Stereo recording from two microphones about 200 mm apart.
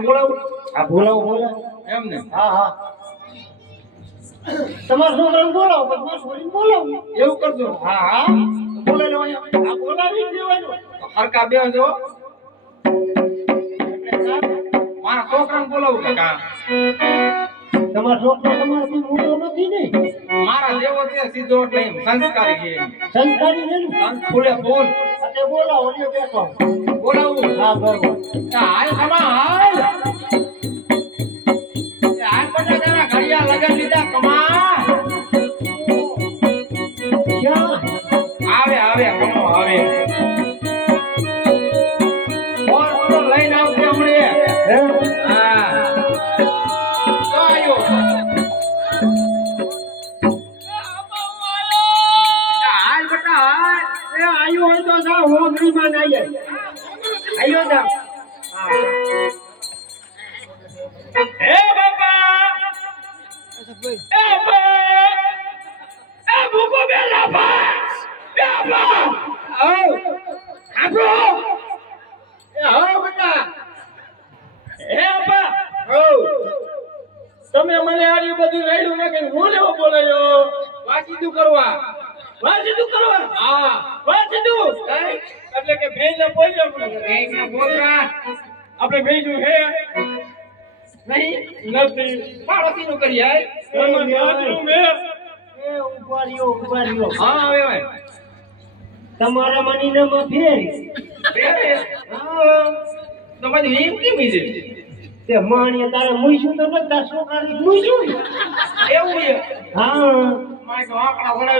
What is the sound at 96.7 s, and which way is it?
A man's voice, 30° right (ahead or behind).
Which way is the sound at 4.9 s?
40° right (ahead or behind).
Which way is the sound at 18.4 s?
40° right (ahead or behind).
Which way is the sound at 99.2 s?
30° right (ahead or behind).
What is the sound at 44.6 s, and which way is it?
Music, 55° right (ahead or behind).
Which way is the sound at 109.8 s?
30° right (ahead or behind).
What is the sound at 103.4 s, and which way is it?
A man's voice, 35° right (ahead or behind).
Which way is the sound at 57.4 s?
45° right (ahead or behind).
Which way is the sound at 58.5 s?
40° right (ahead or behind).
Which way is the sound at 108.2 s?
65° left (ahead or behind).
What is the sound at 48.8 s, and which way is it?
Music, 50° right (ahead or behind).